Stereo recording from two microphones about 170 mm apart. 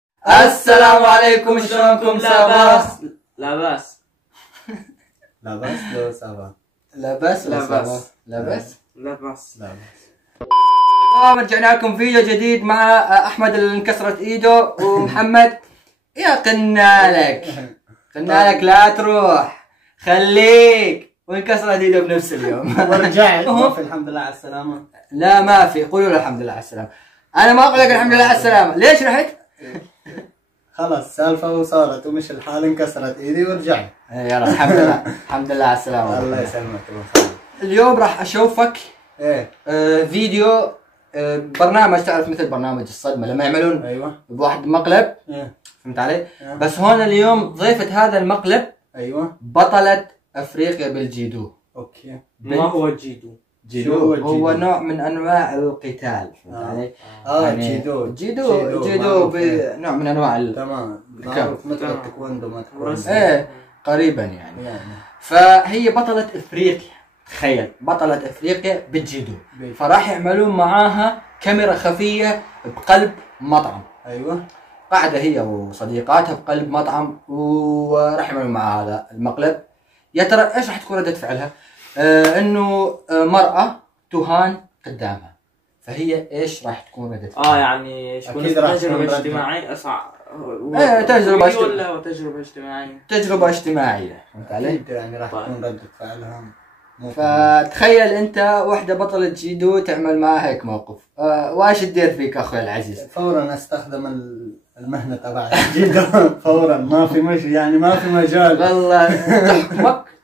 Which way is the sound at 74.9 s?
Centre (ahead or behind).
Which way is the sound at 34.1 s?
Centre (ahead or behind).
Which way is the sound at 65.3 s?
Centre (ahead or behind).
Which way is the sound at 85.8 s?
Centre (ahead or behind).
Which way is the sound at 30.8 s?
15° right (ahead or behind).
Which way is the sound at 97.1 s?
5° right (ahead or behind).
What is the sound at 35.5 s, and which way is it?
Speech, centre (ahead or behind).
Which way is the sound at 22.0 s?
Centre (ahead or behind).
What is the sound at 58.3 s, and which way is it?
A man's voice, 5° right (ahead or behind).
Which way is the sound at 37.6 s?
Centre (ahead or behind).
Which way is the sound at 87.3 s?
10° left (ahead or behind).